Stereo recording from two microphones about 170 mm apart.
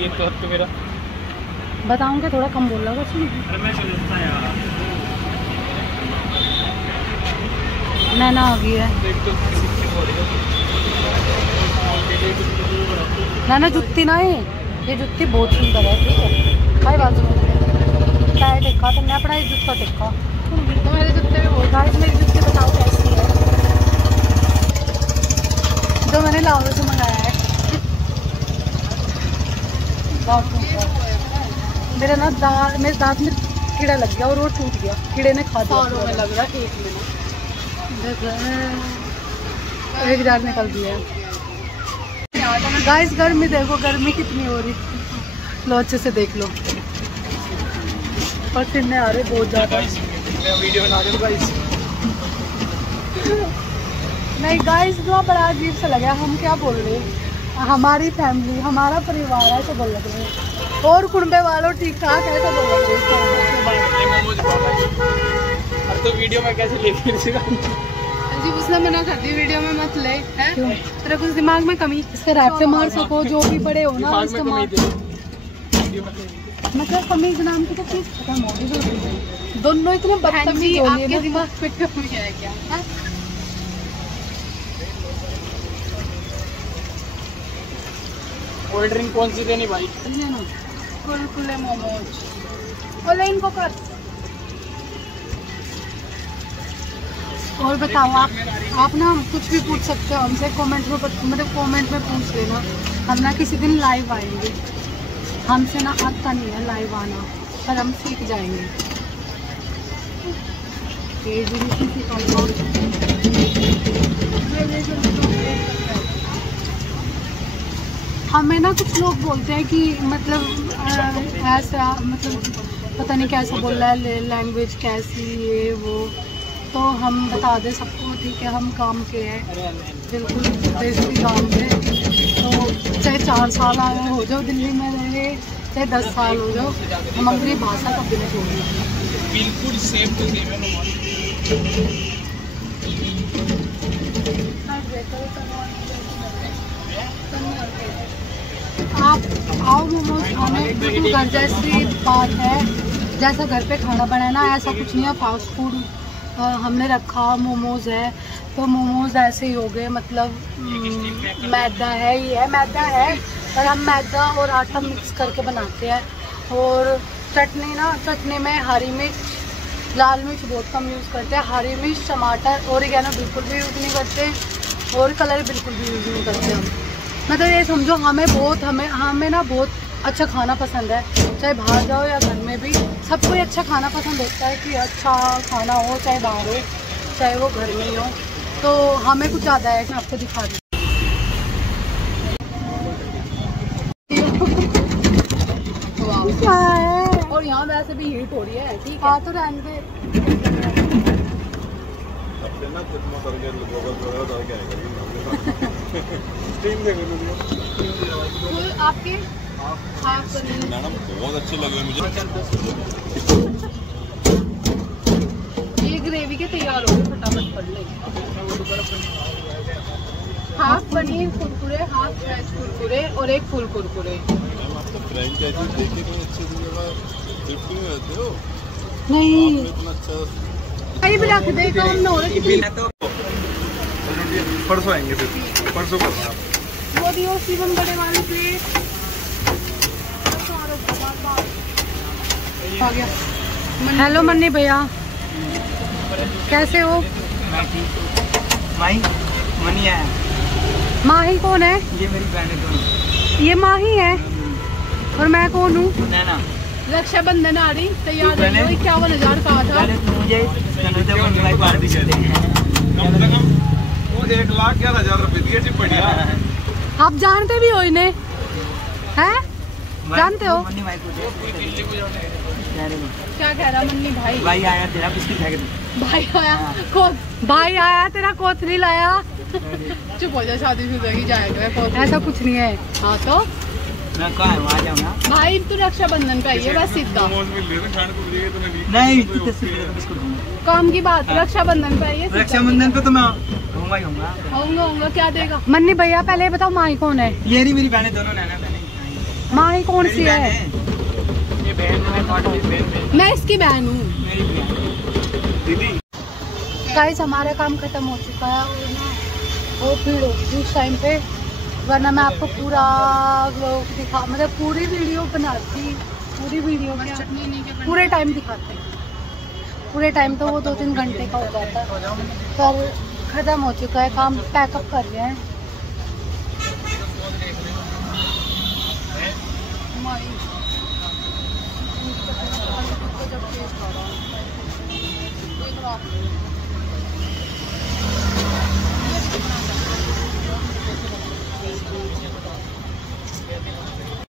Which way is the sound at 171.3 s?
5° right (ahead or behind).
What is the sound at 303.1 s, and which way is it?
Speech, 45° left (ahead or behind).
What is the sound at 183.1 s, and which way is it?
Speech, 5° right (ahead or behind).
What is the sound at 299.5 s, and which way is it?
Speech, 10° right (ahead or behind).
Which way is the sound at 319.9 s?
5° right (ahead or behind).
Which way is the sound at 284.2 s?
25° right (ahead or behind).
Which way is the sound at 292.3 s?
15° right (ahead or behind).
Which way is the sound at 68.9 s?
70° right (ahead or behind).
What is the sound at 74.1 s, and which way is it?
Speech, 10° left (ahead or behind).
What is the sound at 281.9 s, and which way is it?
Speech, 10° right (ahead or behind).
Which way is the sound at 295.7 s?
10° right (ahead or behind).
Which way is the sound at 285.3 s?
45° left (ahead or behind).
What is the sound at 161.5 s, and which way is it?
Speech, 5° right (ahead or behind).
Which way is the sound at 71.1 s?
10° right (ahead or behind).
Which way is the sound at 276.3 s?
50° left (ahead or behind).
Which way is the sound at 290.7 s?
20° left (ahead or behind).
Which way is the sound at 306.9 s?
Centre (ahead or behind).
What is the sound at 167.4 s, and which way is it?
Speech, 10° right (ahead or behind).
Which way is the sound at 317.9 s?
5° right (ahead or behind).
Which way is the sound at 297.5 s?
15° right (ahead or behind).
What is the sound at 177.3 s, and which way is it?
Speech, 5° right (ahead or behind).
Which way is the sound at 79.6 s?
35° left (ahead or behind).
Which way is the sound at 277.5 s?
10° right (ahead or behind).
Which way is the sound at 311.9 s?
Centre (ahead or behind).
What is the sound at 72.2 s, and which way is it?
Speech, 35° left (ahead or behind).